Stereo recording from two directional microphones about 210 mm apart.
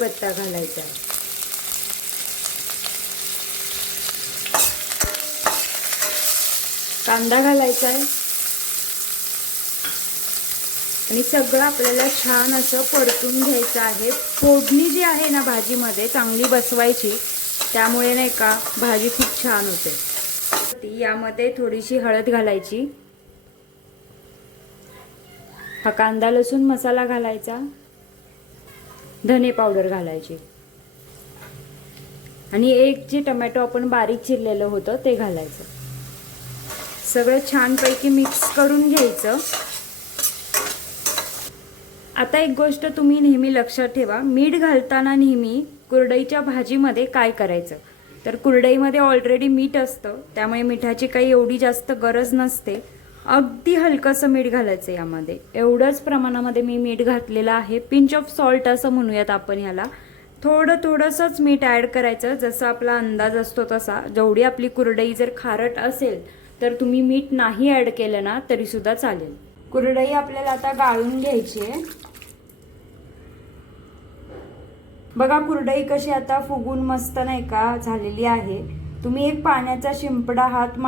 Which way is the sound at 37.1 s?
45° left (ahead or behind).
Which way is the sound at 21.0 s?
55° left (ahead or behind).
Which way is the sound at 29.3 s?
35° left (ahead or behind).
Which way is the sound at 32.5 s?
50° left (ahead or behind).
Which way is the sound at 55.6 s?
35° left (ahead or behind).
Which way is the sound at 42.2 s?
35° left (ahead or behind).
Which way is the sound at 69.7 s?
15° right (ahead or behind).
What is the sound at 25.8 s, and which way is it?
A woman's voice, 35° left (ahead or behind).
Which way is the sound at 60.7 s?
55° left (ahead or behind).